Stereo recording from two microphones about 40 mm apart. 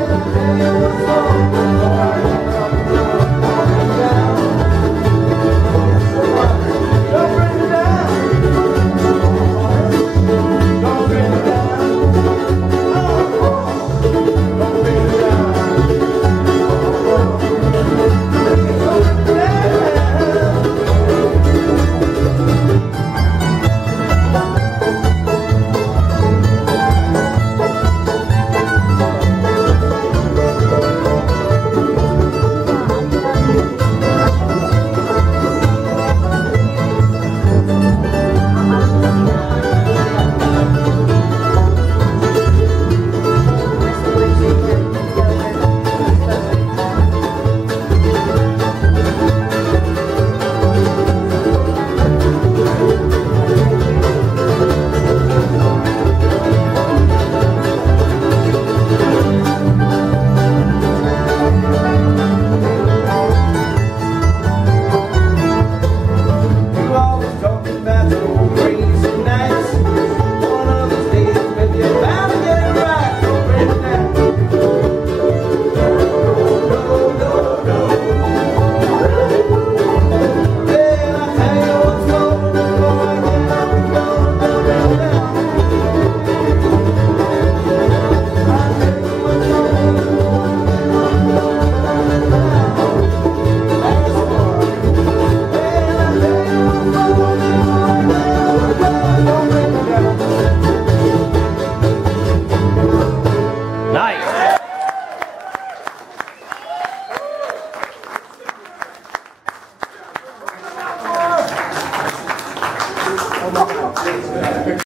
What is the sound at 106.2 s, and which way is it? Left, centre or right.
Applause, centre.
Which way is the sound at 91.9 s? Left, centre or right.
Centre.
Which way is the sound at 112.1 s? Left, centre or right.
Centre.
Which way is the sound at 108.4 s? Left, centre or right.
Right.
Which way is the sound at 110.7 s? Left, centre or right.
Centre.